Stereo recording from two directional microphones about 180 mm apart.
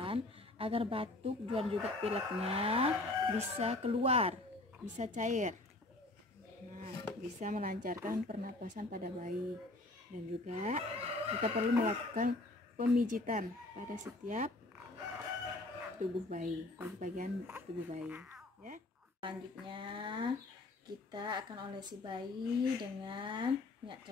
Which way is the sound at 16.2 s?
45° right (ahead or behind).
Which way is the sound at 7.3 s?
45° right (ahead or behind).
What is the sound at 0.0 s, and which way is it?
A woman's voice, 30° right (ahead or behind).